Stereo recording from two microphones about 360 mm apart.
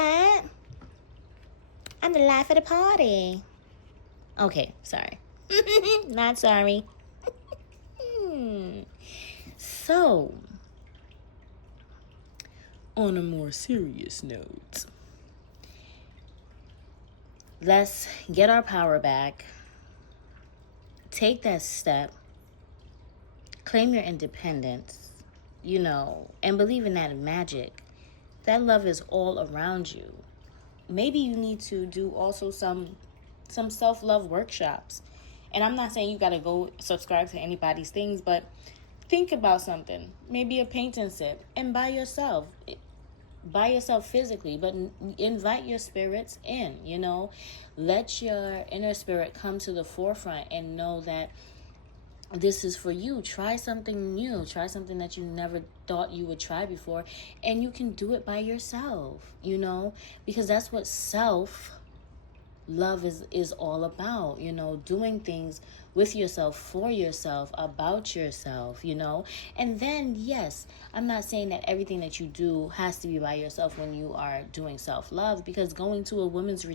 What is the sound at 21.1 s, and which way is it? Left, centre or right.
Speech, left.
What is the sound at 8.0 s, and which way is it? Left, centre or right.
Dog, centre.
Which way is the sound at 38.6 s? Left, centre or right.
Centre.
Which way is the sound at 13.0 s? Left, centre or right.
Centre.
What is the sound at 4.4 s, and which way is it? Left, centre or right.
Speech, left.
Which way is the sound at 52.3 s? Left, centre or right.
Centre.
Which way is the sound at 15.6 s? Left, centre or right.
Centre.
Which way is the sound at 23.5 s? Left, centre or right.
Left.